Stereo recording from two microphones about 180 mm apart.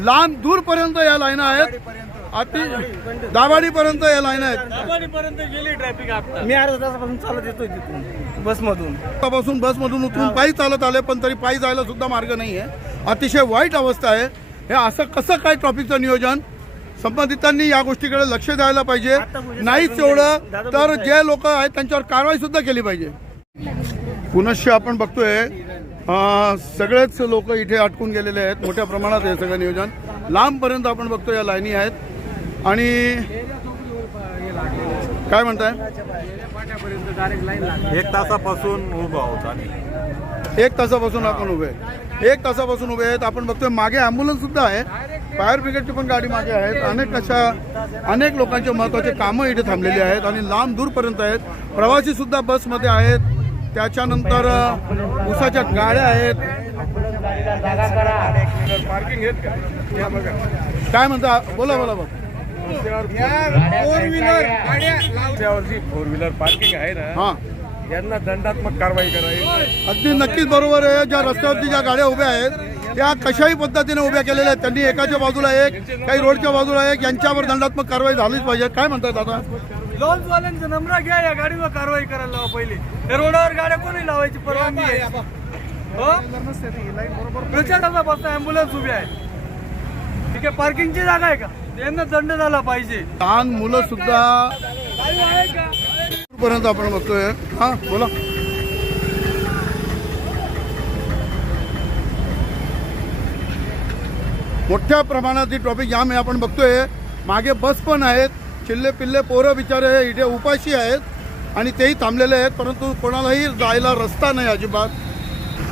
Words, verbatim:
लांब दूर पर्यंत या लाईन आहेत, अति दाभाडी पर्यंत या लाईन आहेत. दाभाडी पर्यंत गेली ट्रॅफिक. आता मी अर्धा तासापासून चालत येतोय तिथून बसमधून पासून बसमधून उतरून पायी चालत आले, पण तरी पायी जायला सुद्धा मार्ग नाही आहे. अतिशय वाईट अवस्था आहे. हे असं कसं काय ट्रॅफिकचं नियोजन? संबंधितांनी या गोष्टीकडे लक्ष द्यायला पाहिजे. नाहीच एवढं तर जे लोक आहेत त्यांच्यावर कारवाई सुद्धा केली पाहिजे. पुनश्च आपण बघतोय सगळेच लोक इथे अटकून गेलेले आहेत. मोठ्या प्रमाणात हे सगळं नियोजन लांबपर्यंत आपण बघतो या लाईनी आहेत. आणि काय म्हणताय? एक तासापासून उभा आहोत. एक तासापासून आपण उभे एक तासापासून उभे आहेत. आपण बघतोय मागे ॲम्ब्युलन्स सुद्धा आहे, फायर ब्रिगेडची पण गाडी मागे आहेत. अनेक अशा अनेक लोकांचे महत्त्वाचे कामं इथे थांबलेली आहेत आणि लांब दूरपर्यंत आहेत. प्रवासी सुद्धा बसमध्ये आहेत. त्याच्यानंतर उसाच्या गाड्या आहेत. काय म्हणता? बोला बोला बघ. फोर व्हीलर गाड्या फोर व्हीलर पार्किंग आहे ना, हा, यांना दंडात्मक कारवाई करावी. अगदी नक्कीच बरोबर आहे. ज्या रस्त्यावरती ज्या गाड्या उभ्या आहेत त्या कशाही पद्धतीने उभ्या केलेल्या आहेत. त्यांनी एकाच्या बाजूला एक, काही रोडच्या बाजूला एक, यांच्यावर दंडात्मक कारवाई झालीच पाहिजे. काय म्हणतात दादा? लॉन्सवाल्यांचा नंबर घ्या, या गाडीवर कारवाई करायला लावा. पहिले त्या रोडावर गाड्या कोणी लावायची परवानगी आहे? ॲम्ब्युलन्स उभी आहे, ठीक आहे, पार्किंगची जागा आहे का? त्यांना दंड झाला पाहिजे. लहान मुलं सुद्धा पर्यंत आपण बघतोय. हा बोला. मोठ्या प्रमाणात ही ट्रॅफिक जाम आहे. आपण बघतोय मागे बस पण आहेत. चिल्ले पिल्ले पोरं बिचारे इथे उपाशी आहेत आणि तेही थांबलेले आहेत, परंतु कोणालाही जायला रस्ता नाही अजिबात.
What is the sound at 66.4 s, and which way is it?
Speech, centre (ahead or behind).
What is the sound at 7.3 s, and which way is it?
Speech, 15° left (ahead or behind).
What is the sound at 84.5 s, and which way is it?
Speech, 35° right (ahead or behind).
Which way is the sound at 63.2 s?
80° left.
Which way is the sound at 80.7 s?
10° left (ahead or behind).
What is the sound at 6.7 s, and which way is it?
A man's voice, 30° left (ahead or behind).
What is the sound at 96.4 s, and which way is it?
Speech, centre (ahead or behind).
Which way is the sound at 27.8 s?
10° right (ahead or behind).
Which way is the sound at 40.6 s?
Centre (ahead or behind).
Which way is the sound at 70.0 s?
5° right (ahead or behind).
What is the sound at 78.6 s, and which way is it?
Speech, 5° right (ahead or behind).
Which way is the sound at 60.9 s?
10° right (ahead or behind).